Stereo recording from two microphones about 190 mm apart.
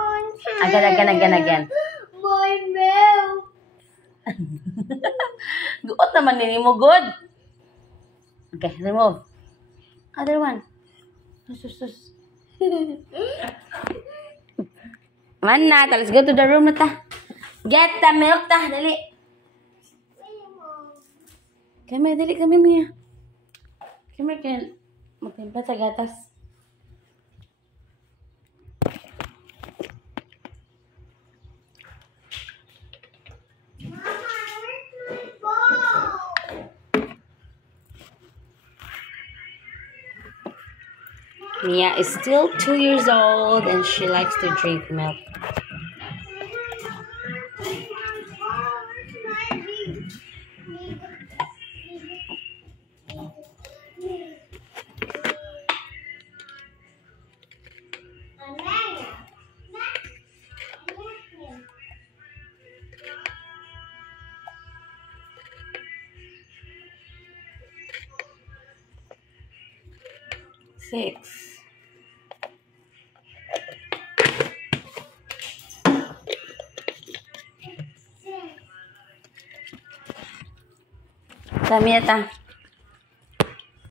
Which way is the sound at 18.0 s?
10° right (ahead or behind).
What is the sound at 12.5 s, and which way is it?
A child's voice, 10° right (ahead or behind).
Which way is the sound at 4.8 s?
Centre (ahead or behind).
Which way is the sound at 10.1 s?
5° right (ahead or behind).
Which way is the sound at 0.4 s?
5° right (ahead or behind).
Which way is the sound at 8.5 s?
5° right (ahead or behind).